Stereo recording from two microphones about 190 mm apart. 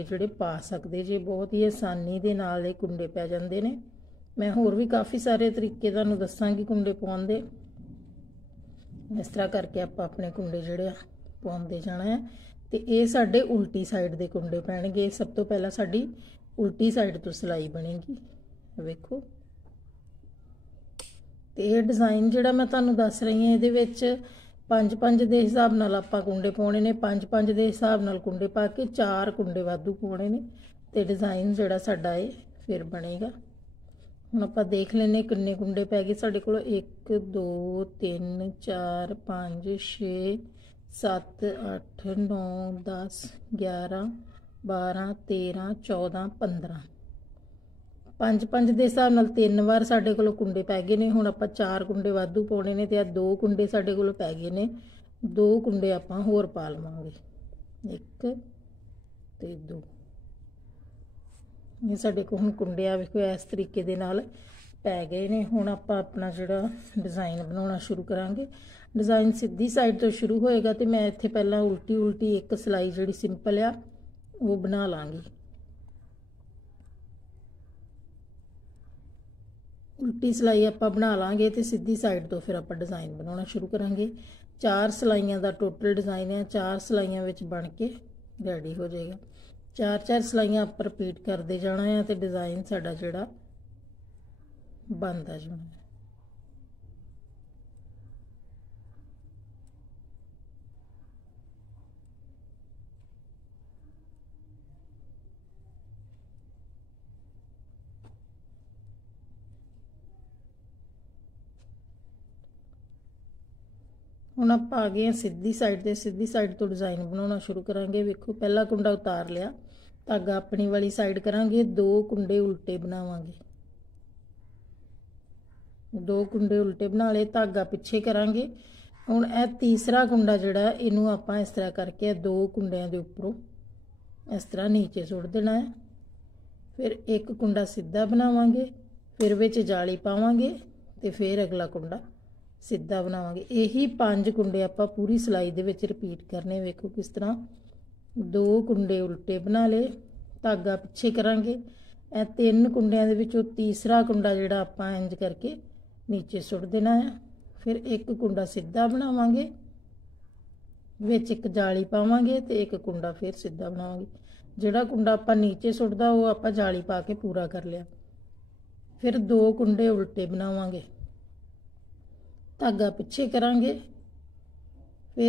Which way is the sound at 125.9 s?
20° left (ahead or behind).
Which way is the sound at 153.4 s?
20° left (ahead or behind).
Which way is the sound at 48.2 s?
20° left (ahead or behind).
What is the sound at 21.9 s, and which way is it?
A woman's voice, 15° left (ahead or behind).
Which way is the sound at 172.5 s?
20° left (ahead or behind).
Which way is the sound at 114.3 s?
20° left (ahead or behind).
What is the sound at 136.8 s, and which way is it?
A woman's voice, 20° left (ahead or behind).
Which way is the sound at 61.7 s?
20° left (ahead or behind).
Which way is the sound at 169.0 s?
20° left (ahead or behind).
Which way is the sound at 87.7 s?
15° left (ahead or behind).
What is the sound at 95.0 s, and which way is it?
Speech, 20° left (ahead or behind).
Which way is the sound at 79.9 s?
20° left (ahead or behind).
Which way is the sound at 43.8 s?
20° left (ahead or behind).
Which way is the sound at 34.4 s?
20° left (ahead or behind).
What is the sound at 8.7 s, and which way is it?
A woman's voice, 15° left (ahead or behind).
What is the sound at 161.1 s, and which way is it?
A woman's voice, 20° left (ahead or behind).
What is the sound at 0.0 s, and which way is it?
A woman's voice, 15° left (ahead or behind).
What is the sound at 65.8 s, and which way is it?
A woman's voice, 15° left (ahead or behind).